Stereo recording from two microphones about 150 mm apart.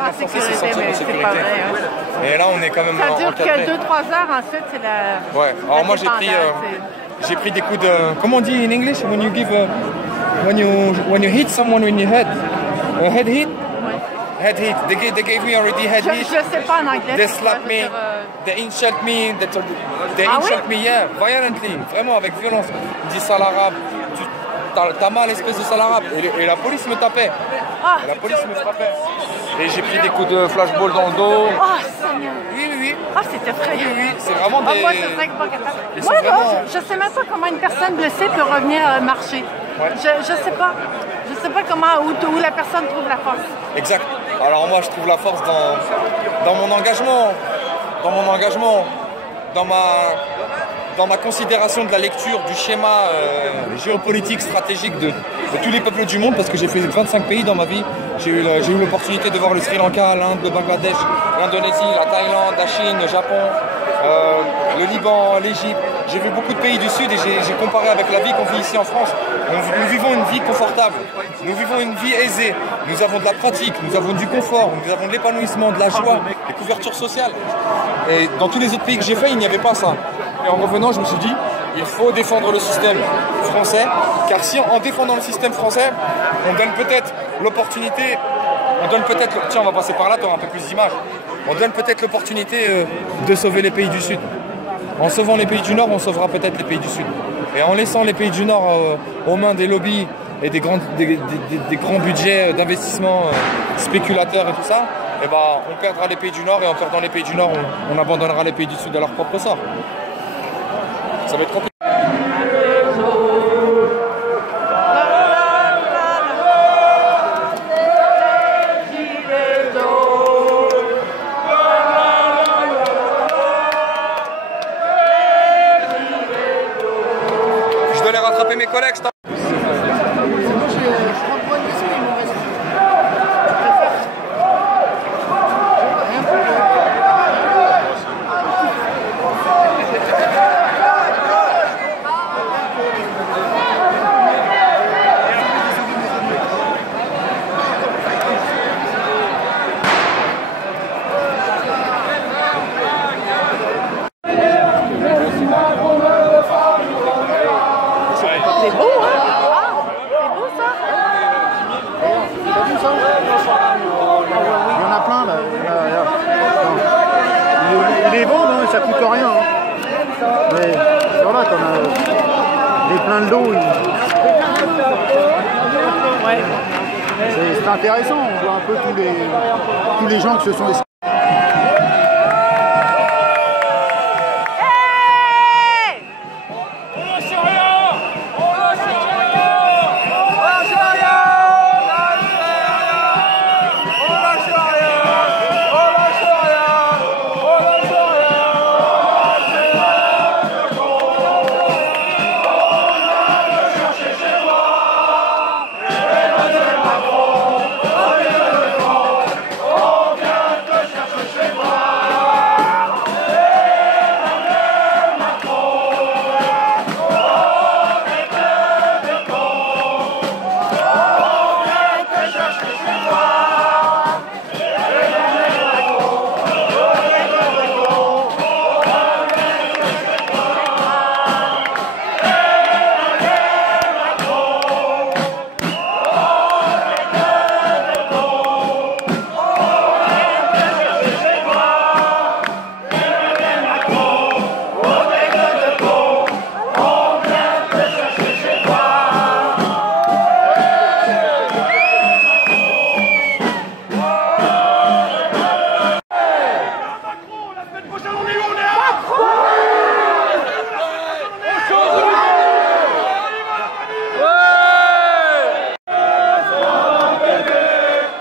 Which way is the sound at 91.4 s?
70° left (ahead or behind).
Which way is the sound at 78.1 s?
40° left (ahead or behind).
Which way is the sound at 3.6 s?
5° right (ahead or behind).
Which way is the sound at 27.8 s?
5° right (ahead or behind).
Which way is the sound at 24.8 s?
45° left (ahead or behind).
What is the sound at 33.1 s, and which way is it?
Speech, 5° right (ahead or behind).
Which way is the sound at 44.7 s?
50° left (ahead or behind).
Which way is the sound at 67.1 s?
50° left (ahead or behind).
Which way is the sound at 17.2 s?
60° left (ahead or behind).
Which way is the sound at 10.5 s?
70° left (ahead or behind).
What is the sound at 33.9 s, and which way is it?
Speech, 65° left (ahead or behind).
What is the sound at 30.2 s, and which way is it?
A man's voice, 25° left (ahead or behind).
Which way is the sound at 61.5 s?
40° left (ahead or behind).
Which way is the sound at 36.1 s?
20° left (ahead or behind).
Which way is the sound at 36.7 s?
5° right (ahead or behind).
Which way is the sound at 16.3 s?
5° right (ahead or behind).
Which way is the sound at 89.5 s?
45° left (ahead or behind).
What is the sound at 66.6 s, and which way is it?
Speech, 50° left (ahead or behind).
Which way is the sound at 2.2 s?
60° left (ahead or behind).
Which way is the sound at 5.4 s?
50° left (ahead or behind).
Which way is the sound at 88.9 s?
45° left (ahead or behind).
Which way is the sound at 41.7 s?
Centre (ahead or behind).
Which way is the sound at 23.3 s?
45° left (ahead or behind).